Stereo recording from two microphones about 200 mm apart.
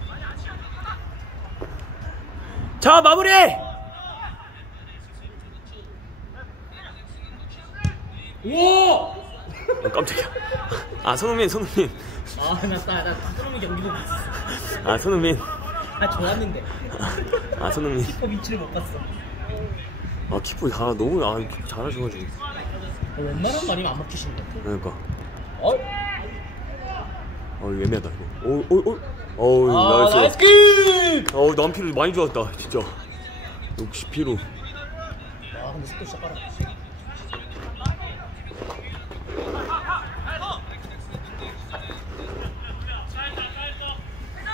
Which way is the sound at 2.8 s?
10° right (ahead or behind).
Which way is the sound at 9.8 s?
10° right (ahead or behind).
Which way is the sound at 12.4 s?
60° left (ahead or behind).